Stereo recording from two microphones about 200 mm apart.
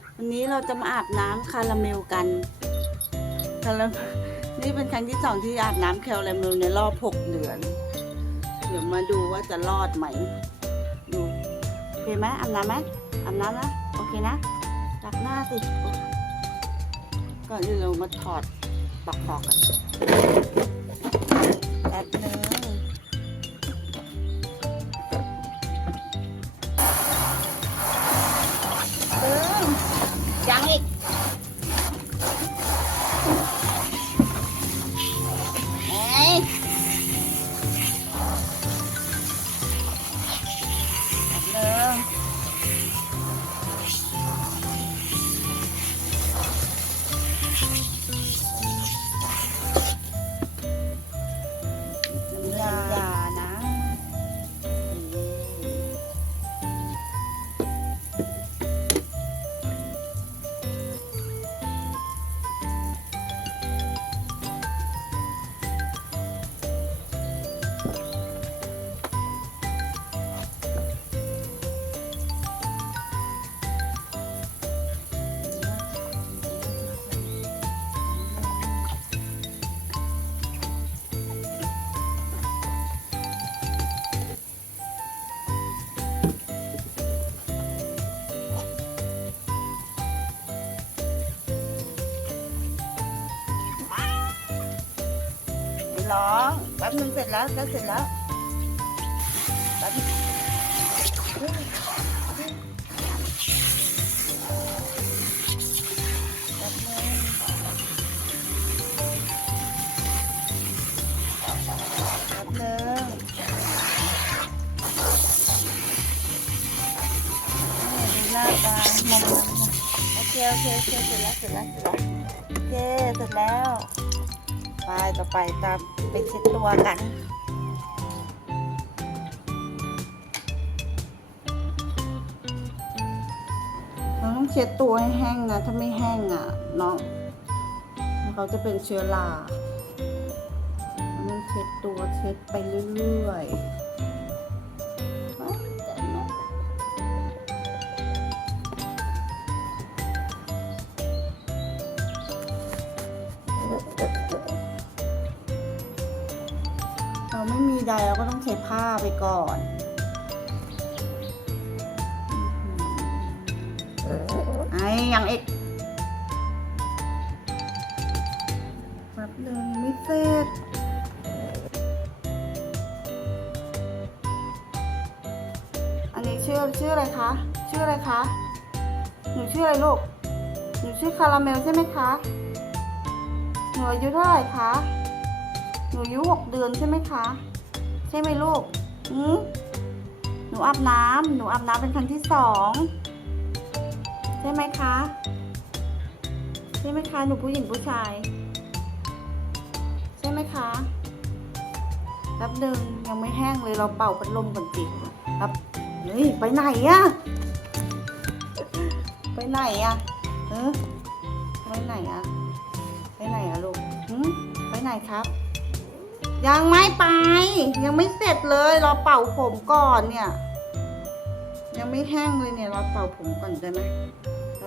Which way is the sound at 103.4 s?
10° right (ahead or behind).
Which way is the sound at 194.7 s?
10° right (ahead or behind).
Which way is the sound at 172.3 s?
Centre (ahead or behind).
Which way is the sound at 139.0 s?
Centre (ahead or behind).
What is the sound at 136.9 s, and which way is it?
Music, centre (ahead or behind).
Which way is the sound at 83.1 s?
Centre (ahead or behind).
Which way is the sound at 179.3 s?
Centre (ahead or behind).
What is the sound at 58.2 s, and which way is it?
Music, 40° right (ahead or behind).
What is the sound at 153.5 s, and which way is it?
Music, centre (ahead or behind).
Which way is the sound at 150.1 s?
Centre (ahead or behind).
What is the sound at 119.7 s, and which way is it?
Music, 10° left (ahead or behind).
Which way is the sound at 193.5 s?
Centre (ahead or behind).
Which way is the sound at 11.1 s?
Centre (ahead or behind).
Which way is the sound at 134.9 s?
5° right (ahead or behind).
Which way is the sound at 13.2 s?
5° right (ahead or behind).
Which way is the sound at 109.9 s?
5° right (ahead or behind).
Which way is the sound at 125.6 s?
15° right (ahead or behind).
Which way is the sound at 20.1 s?
45° right (ahead or behind).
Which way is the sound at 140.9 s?
Centre (ahead or behind).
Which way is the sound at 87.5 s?
Centre (ahead or behind).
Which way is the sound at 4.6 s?
Centre (ahead or behind).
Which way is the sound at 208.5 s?
Centre (ahead or behind).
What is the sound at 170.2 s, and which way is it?
Music, centre (ahead or behind).